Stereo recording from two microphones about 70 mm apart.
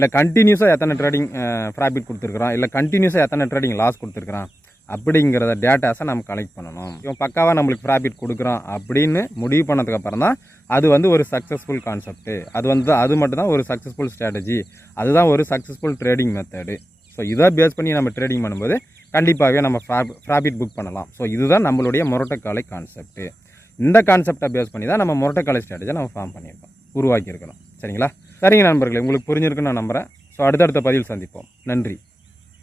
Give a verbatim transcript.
இல்லை கண்டினியூஸாக எத்தனை ட்ரேடிங் ப்ராஃபிட் கொடுத்துருக்குறான், இல்லை கண்டினியூஸாக எத்தனை ட்ரேடிங் லாஸ் கொடுத்துருக்குறான் அப்படிங்கிறத டேட்டாஸை நம்ம கலெக்ட் பண்ணணும். இவன் பக்காவாக நம்மளுக்கு ப்ராஃபிட் கொடுக்குறான் அப்படின்னு முடிவு பண்ணதுக்கப்புறம் தான் அது வந்து ஒரு சக்ஸஸ்ஃபுல் கான்செப்ட்டு. அது வந்து அது மட்டும் தான் ஒரு சக்ஸஸ்ஃபுல் ஸ்ட்ராட்டஜி, அதுதான் ஒரு சக்ஸஸ்ஃபுல் ட்ரேடிங் மெத்தடு. ஸோ இதை பேஸ் பண்ணி நம்ம ட்ரேடிங் பண்ணும்போது கண்டிப்பாகவே நம்ம ப்ராஃபிட் புக் பண்ணலாம். ஸோ இதுதான் நம்மளுடைய முரட்டக்காலை கான்செப்ட்டு. இந்த கான்செப்டை பேஸ் பண்ணி தான் நம்ம முரட்டக்காலை ஸ்ட்ராட்டஜியை நம்ம ஃபார்ம் பண்ணியிருக்கோம், உருவாக்கியிருக்கிறோம். சரிங்களா? சரிங்க நண்பர்களே, உங்களுக்கு புரிஞ்சிருக்குன்னு நான் நம்புகிறேன். ஸோ அடுத்தடுத்த பதிவில் சந்திப்போம். நன்றி.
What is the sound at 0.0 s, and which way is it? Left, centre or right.
Speech, left.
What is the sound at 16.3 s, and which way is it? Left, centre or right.
Speech, left.